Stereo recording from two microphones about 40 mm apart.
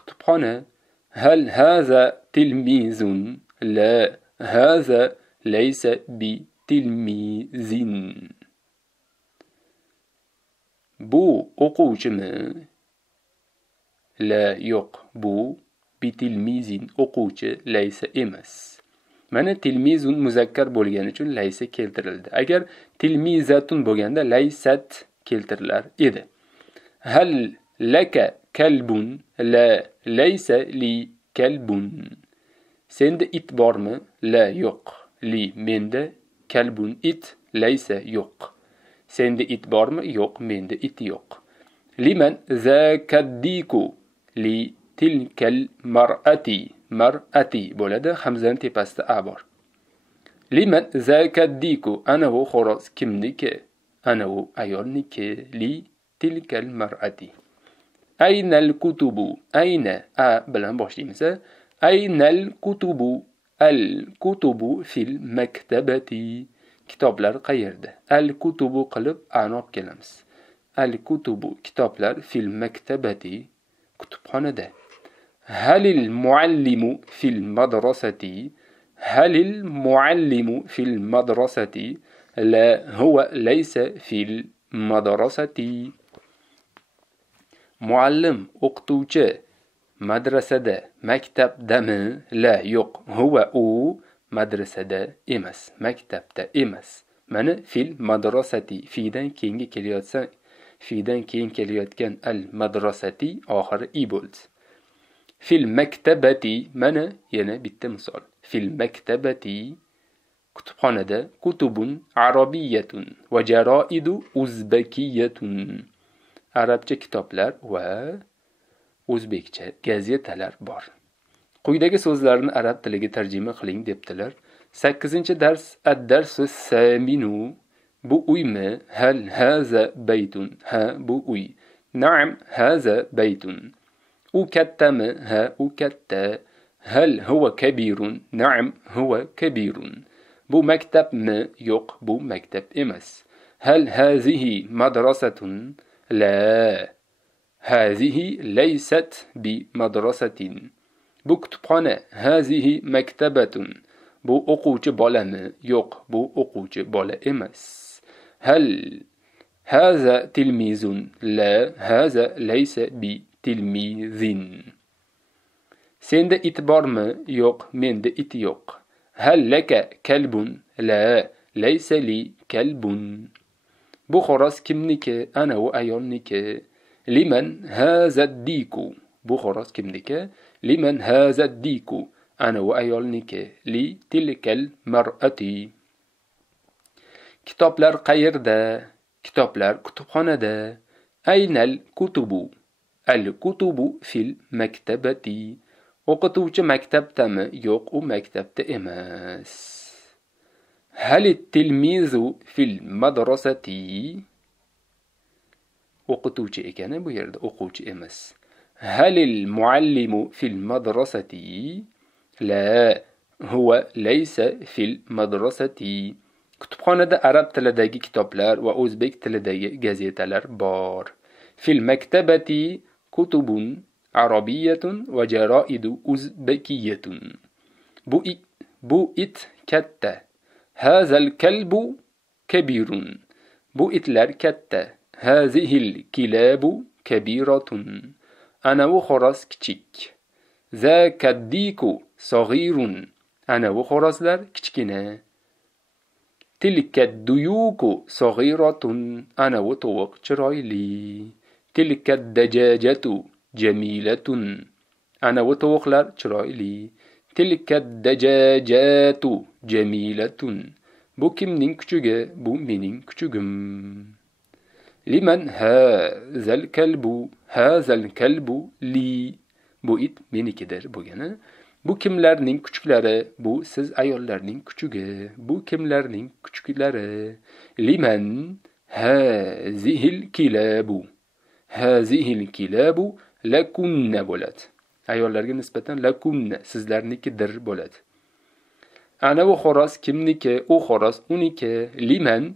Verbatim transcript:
كتبقى هل هذا تلميذ؟ لا، هذا ليس بتلميذ. بو أقوشم؟ لا يق بو بتلميذ أقوش ليس إمس. mana tilmizun muzakkar bo'lgani uchun laysa keltirildi. Agar tilmizatun bo'lganda laysat keltirilar edi. Hal laka kalbun? La, laysa li kalbun. Senda it bormi? La, yo'q. Li, menda. Kalbun, it. Laysa, yo'q. Senda it bormi? Yo'q, menda it yo'q. Liman zakaddiku? Li tilkal mar'ati. Mar'ati bo'ladi, hamzani tepasida a bor. Liman zakaddiku? Anavu xo'roz kimniki? Anavu ayolniki. Li tilkal mar'ati. Aynal kutubu? Ayna a bilan boshlaymiz. Aynal kutubu? Al kutubu fil maktabati. Kitoblar qayerda? Al kutubu qilib ani olib kelamiz. Al kutubu kitoblar fil maktabati kutubxonada. Halil muallimu fil madrasati? Halil muallimu fil madrasati? La, huwa laysa fil madrasati. Muallim o'qituvchi madrasada, maktabdami? La, yo'q. Huwa u madrasada emas, maktabda emas. Mana fil madrasati fidan keyinga kelayotsa, fidan keyin kelayotgan al madrasati oxiri i bo'ldi. Fil maktabati mana yana bitta misol. Fil maktabati kutubxonada kutubun arabiyatun va jaraidu uzbekiyatun. Arabcha kitoblar va o'zbekcha gazetalar bor. Quyidagi so'zlarni arab tiliga tarjima qiling debdilar. sakkizinchi dars ad-darsu saminu. Bu uymi? Hal haza baytun? Ha, bu uy. Na'am, haza baytun. U kattami? Ha, u katta. Hal huwa kabirun? Na'am, huwa kabirun. Bu maktabmi? Yo'q, bu maktab emas. Hal hazihi madrasatun? La, hazihi laysat bi madrasatin. Bu kutubxona. Hazihi maktabatun. Bu o'quvchi bolami? Yo'q, bu o'quvchi bola emas. Hal haza tilmizun? La, haza laysa bi tilmizin. Senda it bormi? Yo'q, menda it yo'q. Hal laka kalbun? La, laysa li kalbun. Bu xo'roz kimniki? Ana u ayolniki. Liman haza diku? Bu xo'roz kimniki? Liman haza diku? Ana u ayolniki. Li tilkal mar'ati. Kitoblar qayerda? Kitoblar kutubxonada. Aynal kutubu? Al kutubu fil maktabati. O'qituvchi maktabdami? Yo'q, u maktabda emas. Halit tilmizu fil madrasati? O'qituvchi ekani bu yerda, o'quvchi emas. Halil muallimu fil madrasati? La, huwa laysa fil madrasati. Kutubxonada arab tilidagi kitoblar va o'zbek tilidagi gazetalar bor. Fil maktabati kutubun arabiyatun va jaraidu uzbekiyatun. Bu it, bu it katta. Hazal kalbu kabirun. Bu itlar katta. Hazihil kilabu kabiratun. Anavu xo'roz kichik. Zakaddiku saghirun. Anavu xo'rozlar kichkina. Tilkad duyuku saghiratun. Anavu tovuq chiroyli. Tilkad dajajatu jamilatun. Anavu tovuqlar chiroyli. Tilkad dajajatu jamilatun. Bu kimning kuchugi? Bu mening kuchugim. Liman hazal kalbu? Hazal kalbu li. Bu it menikidir bo'lgani. Bu kimlarning kuchuklari? Bu siz ayollarning kuchugi. Bu kimlarning kuchuklari? Liman hazihil kilabu? Hazihil kilabu lakunna bo'ladi. Ayollarga nisbatan lakunna sizlarnikidir bo'ladi. Ana bu xo'roz kimniki? U xo'roz uniki. Liman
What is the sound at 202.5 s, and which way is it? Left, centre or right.
Speech, left.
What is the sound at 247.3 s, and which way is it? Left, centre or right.
Speech, centre.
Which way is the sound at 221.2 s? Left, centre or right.
Left.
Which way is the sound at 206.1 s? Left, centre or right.
Left.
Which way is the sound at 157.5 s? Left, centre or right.
Centre.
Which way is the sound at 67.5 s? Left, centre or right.
Centre.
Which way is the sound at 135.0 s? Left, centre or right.
Centre.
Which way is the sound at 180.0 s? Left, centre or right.
Centre.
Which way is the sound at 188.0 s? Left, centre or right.
Centre.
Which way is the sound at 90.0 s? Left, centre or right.
Centre.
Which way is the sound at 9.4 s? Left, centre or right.
Centre.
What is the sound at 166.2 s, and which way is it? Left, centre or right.
Speech, left.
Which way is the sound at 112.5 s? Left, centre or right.
Centre.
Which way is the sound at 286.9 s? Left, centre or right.
Centre.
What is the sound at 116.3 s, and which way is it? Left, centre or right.
A man's voice, left.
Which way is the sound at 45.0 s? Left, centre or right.
Centre.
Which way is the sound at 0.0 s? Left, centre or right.
Centre.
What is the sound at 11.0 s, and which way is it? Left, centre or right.
Speech, centre.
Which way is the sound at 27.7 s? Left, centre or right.
Centre.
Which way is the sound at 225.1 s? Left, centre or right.
Centre.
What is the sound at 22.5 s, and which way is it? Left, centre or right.
Speech, centre.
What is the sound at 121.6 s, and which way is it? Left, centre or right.
A man's voice, left.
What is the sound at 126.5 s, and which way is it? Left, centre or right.
A man's voice, centre.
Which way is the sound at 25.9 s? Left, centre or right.
Centre.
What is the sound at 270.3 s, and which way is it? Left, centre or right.
Speech, centre.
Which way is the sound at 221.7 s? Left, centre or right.
Centre.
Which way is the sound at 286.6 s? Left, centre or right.
Left.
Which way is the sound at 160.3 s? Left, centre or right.
Centre.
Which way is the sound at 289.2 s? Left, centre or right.
Left.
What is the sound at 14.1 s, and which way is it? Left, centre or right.
Speech, centre.